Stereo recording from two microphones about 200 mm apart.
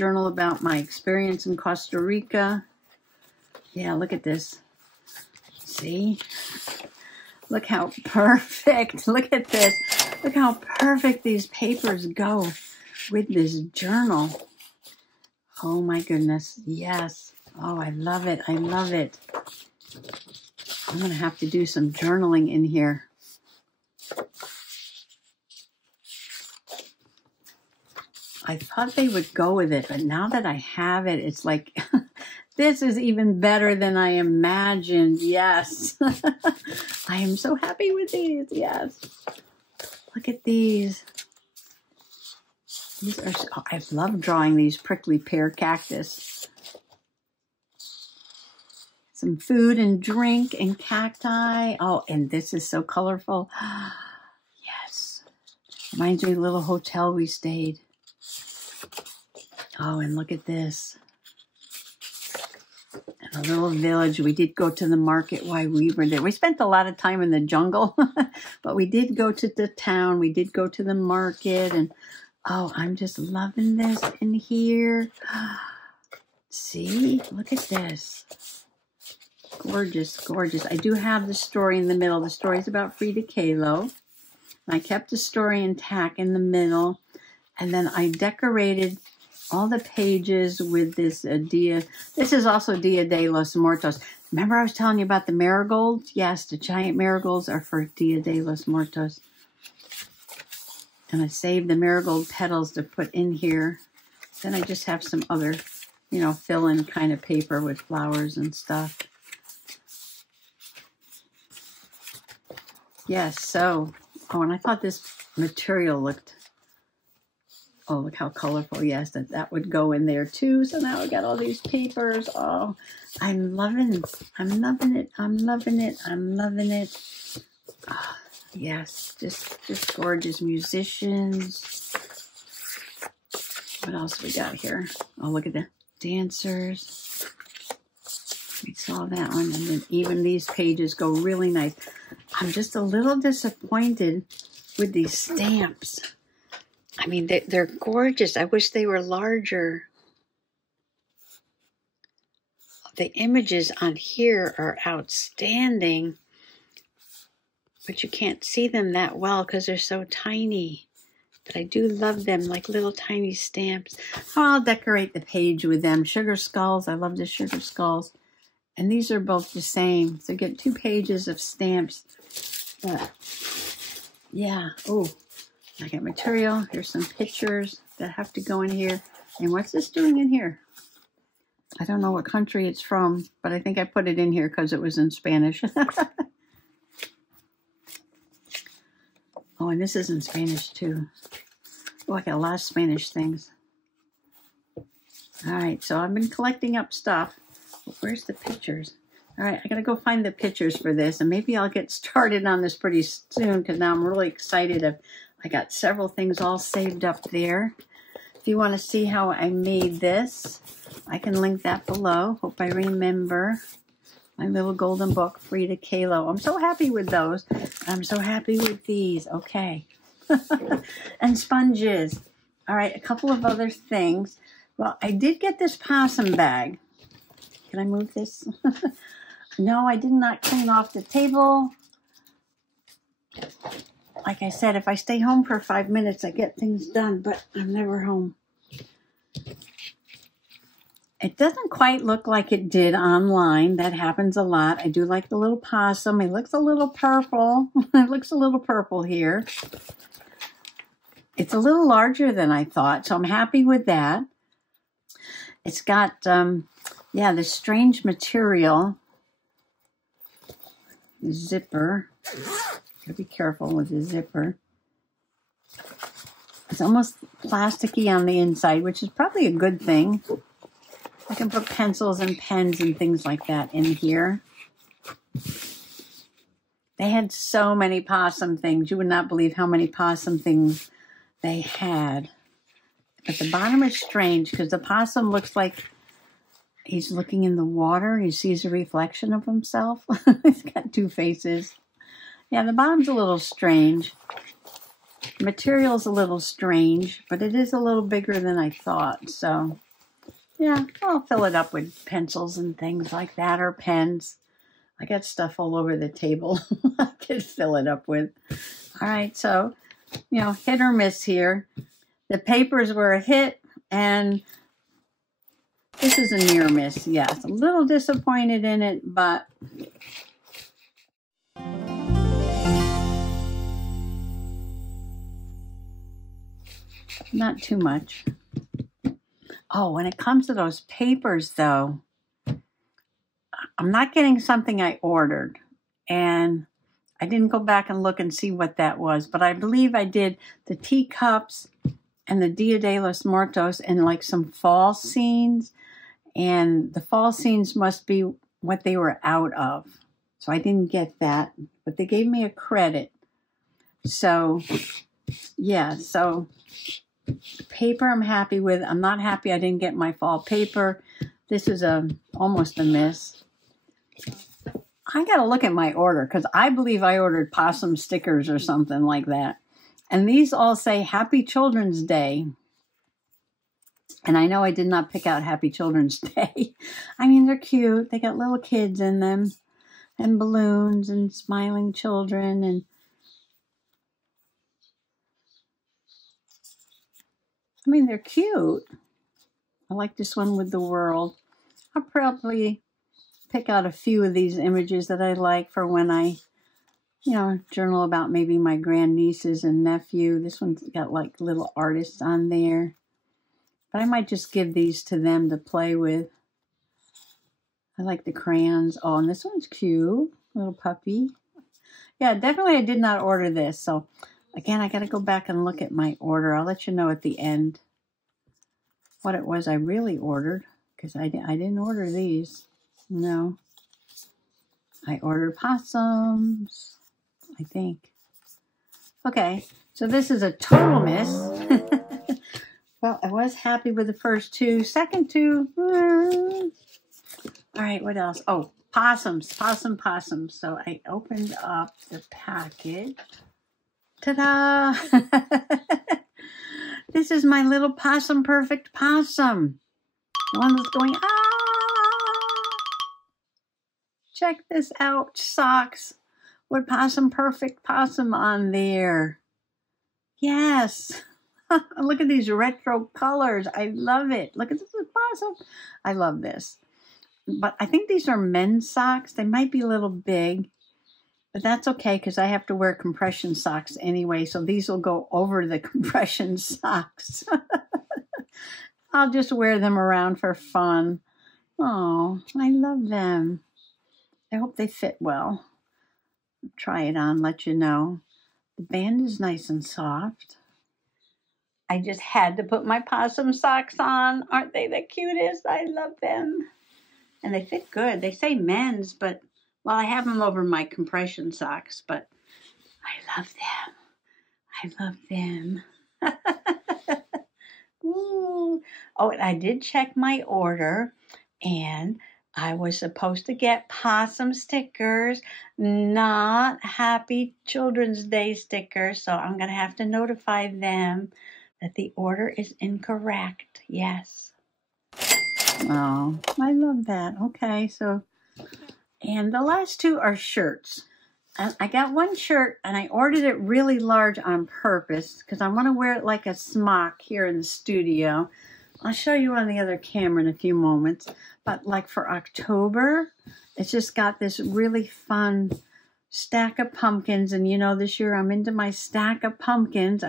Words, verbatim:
journal about my experience in Costa Rica. Yeah, look at this. See? Look how perfect. Look at this. Look how perfect these papers go with this journal. Oh my goodness. Yes. Oh, I love it. I love it. I'm going to have to do some journaling in here. I thought they would go with it, but now that I have it, it's like, this is even better than I imagined. Yes. I am so happy with these. Yes. Look at these. These are, oh, I love drawing these prickly pear cactus. Some food and drink and cacti. Oh, and this is so colorful. Yes. Reminds me of the little hotel we stayed. Oh, and look at this. And a little village. We did go to the market while we were there. We spent a lot of time in the jungle, but we did go to the town. We did go to the market. And, oh, I'm just loving this in here. See? Look at this. Gorgeous, gorgeous. I do have the story in the middle. The story is about Frida Kahlo. I kept the story intact in the middle. And then I decorated all the pages with this uh, Dia. This is also Dia de los Muertos. Remember I was telling you about the marigolds? Yes, the giant marigolds are for Dia de los Muertos. And I saved the marigold petals to put in here. Then I just have some other, you know, fill-in kind of paper with flowers and stuff. Yes, so, oh, and I thought this material looked, oh, look how colorful. Yes, that, that would go in there too. So now I got all these papers. Oh, I'm loving it. I'm loving it. I'm loving it. I'm loving it. Oh, yes, just, just gorgeous musicians. What else we got here? Oh, look at the dancers. We saw that one. And then even these pages go really nice. I'm just a little disappointed with these stamps. I mean, they, they're gorgeous. I wish they were larger. The images on here are outstanding, but you can't see them that well because they're so tiny. But I do love them, like little tiny stamps. Oh, I'll decorate the page with them. Sugar skulls. I love the sugar skulls. And these are both the same. So get two pages of stamps. But yeah. Oh, I got material. Here's some pictures that have to go in here. And what's this doing in here? I don't know what country it's from, but I think I put it in here because it was in Spanish. Oh, and this is in Spanish too. Oh, I got a lot of Spanish things. All right, so I've been collecting up stuff. Where's the pictures? All right, I got to go find the pictures for this, and maybe I'll get started on this pretty soon because now I'm really excited. Of, I got several things all saved up there. If you want to see how I made this, I can link that below. Hope I remember my little golden book, Frida Kahlo. I'm so happy with those. I'm so happy with these. Okay. And sponges. All right, a couple of other things. Well, I did get this possum bag. Can I move this? No, I did not clean off the table. Like I said, if I stay home for five minutes, I get things done, but I'm never home. It doesn't quite look like it did online. That happens a lot. I do like the little possum. It looks a little purple. It looks a little purple here. It's a little larger than I thought, so I'm happy with that. It's got, um, yeah, this strange material. The zipper. Gotta be careful with the zipper. It's almost plasticky on the inside, which is probably a good thing. I can put pencils and pens and things like that in here. They had so many possum things. You would not believe how many possum things they had. But the bottom is strange because the possum looks like he's looking in the water. He sees a reflection of himself. He's got two faces. Yeah, the bottom's a little strange. The material's a little strange, but it is a little bigger than I thought. So, yeah, I'll fill it up with pencils and things like that, or pens. I got stuff all over the table I could fill it up with. All right, so, you know, hit or miss here. The papers were a hit, and this is a near miss. Yes, a little disappointed in it, but... not too much. Oh, when it comes to those papers, though, I'm not getting something I ordered. And I didn't go back and look and see what that was. But I believe I did the teacups and the Dia de los Muertos and like some fall scenes. And the fall scenes must be what they were out of. So I didn't get that. But they gave me a credit. So, yeah, so... paper I'm happy with. I'm not happy I didn't get my fall paper. This is a almost a miss. I got to look at my order because I believe I ordered possum stickers or something like that. And these all say Happy Children's Day. And I know I did not pick out Happy Children's Day. I mean, they're cute. They got little kids in them and balloons and smiling children and I mean, they're cute. I like this one with the world. I'll probably pick out a few of these images that I like for when I, you know, journal about maybe my grandnieces and nephew. This one's got like little artists on there. But I might just give these to them to play with. I like the crayons. Oh, and this one's cute. Little puppy. Yeah, definitely I did not order this. So... again, I got to go back and look at my order. I'll let you know at the end what it was I really ordered, because I, I didn't order these. No. I ordered possums, I think. Okay, so this is a total miss. Well, I was happy with the first two. Second two, mm. All right, what else? Oh, possums, possum, possums. So I opened up the package. Ta-da! This is my little Possum Perfect possum. The one that's going, ah! Check this out. Socks with Possum Perfect possum on there. Yes. Look at these retro colors. I love it. Look at this possum. I love this. But I think these are men's socks. They might be a little big. But that's okay because I have to wear compression socks anyway, so these will go over the compression socks. I'll just wear them around for fun. Oh, I love them. I hope they fit well. Try it on, let you know. The band is nice and soft. I just had to put my possum socks on. Aren't they the cutest? I love them. And they fit good. They say men's, but... well, I have them over my compression socks, but I love them. I love them. Ooh. Oh, and I did check my order, and I was supposed to get possum stickers, not Happy Children's Day stickers, so I'm going to have to notify them that the order is incorrect. Yes. Oh, I love that. Okay, so... and the last two are shirts. And I got one shirt, and I ordered it really large on purpose because I want to wear it like a smock here in the studio. I'll show you on the other camera in a few moments. But like for October, it's just got this really fun stack of pumpkins. And you know, this year I'm into my stack of pumpkins. I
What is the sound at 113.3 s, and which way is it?
Speech, 5° left (ahead or behind).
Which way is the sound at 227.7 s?
5° left (ahead or behind).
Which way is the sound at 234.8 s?
Centre (ahead or behind).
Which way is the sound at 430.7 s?
Centre (ahead or behind).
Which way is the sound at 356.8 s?
25° left (ahead or behind).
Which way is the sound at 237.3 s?
35° left (ahead or behind).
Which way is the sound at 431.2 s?
Centre (ahead or behind).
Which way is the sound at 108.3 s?
15° left (ahead or behind).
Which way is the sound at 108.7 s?
Centre (ahead or behind).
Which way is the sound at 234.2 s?
10° right (ahead or behind).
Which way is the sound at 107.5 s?
5° left (ahead or behind).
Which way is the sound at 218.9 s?
20° left (ahead or behind).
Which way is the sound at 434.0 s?
5° left (ahead or behind).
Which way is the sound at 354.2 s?
5° left (ahead or behind).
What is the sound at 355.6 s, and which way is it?
Speech, 5° left (ahead or behind).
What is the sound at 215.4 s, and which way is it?
Speech, 15° left (ahead or behind).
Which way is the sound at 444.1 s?
5° left (ahead or behind).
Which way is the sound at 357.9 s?
10° left (ahead or behind).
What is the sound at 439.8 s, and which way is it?
Speech, 10° right (ahead or behind).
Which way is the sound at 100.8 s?
10° left (ahead or behind).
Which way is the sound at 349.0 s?
Centre (ahead or behind).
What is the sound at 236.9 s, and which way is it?
Speech, 20° left (ahead or behind).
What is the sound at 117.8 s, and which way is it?
Speech, 10° left (ahead or behind).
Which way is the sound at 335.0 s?
Centre (ahead or behind).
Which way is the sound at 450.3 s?
Centre (ahead or behind).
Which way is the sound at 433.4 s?
15° left (ahead or behind).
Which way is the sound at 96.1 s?
10° left (ahead or behind).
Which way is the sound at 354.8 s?
15° left (ahead or behind).